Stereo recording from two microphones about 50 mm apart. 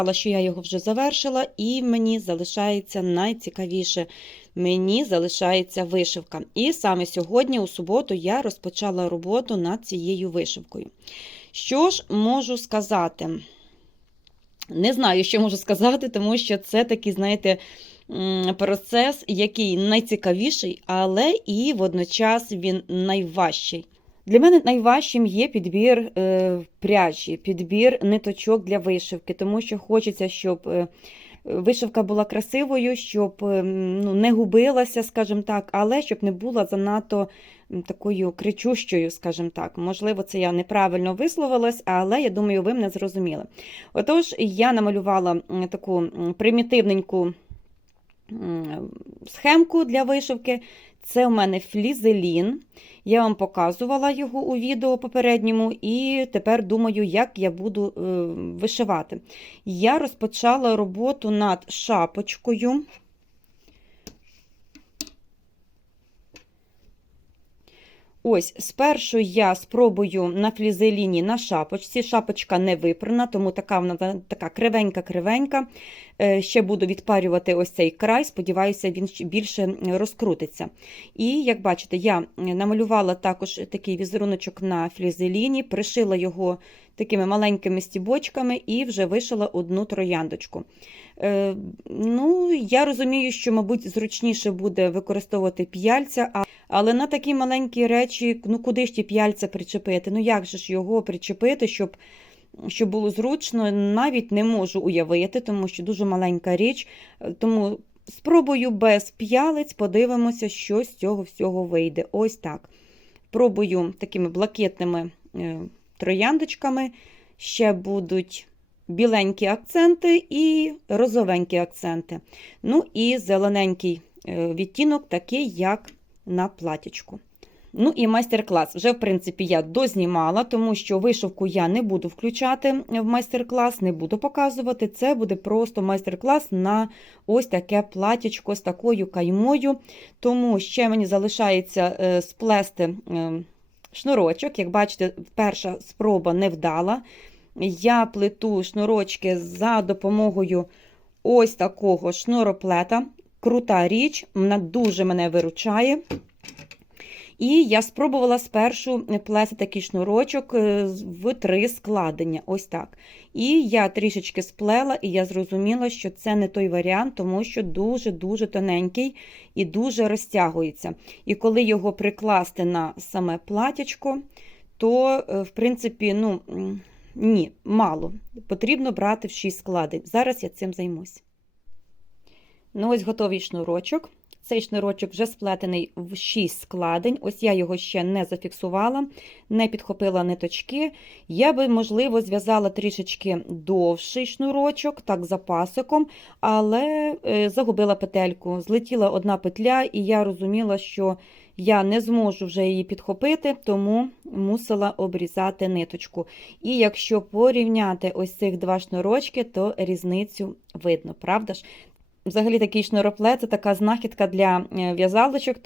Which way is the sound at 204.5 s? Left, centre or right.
Right.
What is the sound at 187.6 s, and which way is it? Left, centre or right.
Speech, right.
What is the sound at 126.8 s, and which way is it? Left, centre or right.
Speech, right.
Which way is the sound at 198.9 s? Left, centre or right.
Right.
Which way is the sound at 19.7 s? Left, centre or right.
Centre.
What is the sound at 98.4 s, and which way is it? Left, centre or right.
Speech, centre.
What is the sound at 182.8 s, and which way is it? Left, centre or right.
Speech, right.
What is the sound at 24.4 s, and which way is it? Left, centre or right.
Speech, centre.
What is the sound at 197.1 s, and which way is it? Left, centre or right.
Speech, right.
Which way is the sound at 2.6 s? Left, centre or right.
Centre.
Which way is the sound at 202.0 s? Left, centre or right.
Right.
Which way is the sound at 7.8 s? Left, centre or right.
Centre.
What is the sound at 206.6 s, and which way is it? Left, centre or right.
Speech, right.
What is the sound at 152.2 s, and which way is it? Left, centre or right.
Speech, right.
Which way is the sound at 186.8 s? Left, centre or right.
Right.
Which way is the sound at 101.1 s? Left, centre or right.
Centre.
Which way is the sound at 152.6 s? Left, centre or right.
Centre.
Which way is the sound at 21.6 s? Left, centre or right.
Right.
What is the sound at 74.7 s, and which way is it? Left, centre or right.
Speech, right.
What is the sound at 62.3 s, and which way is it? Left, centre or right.
Speech, right.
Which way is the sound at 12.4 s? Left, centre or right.
Right.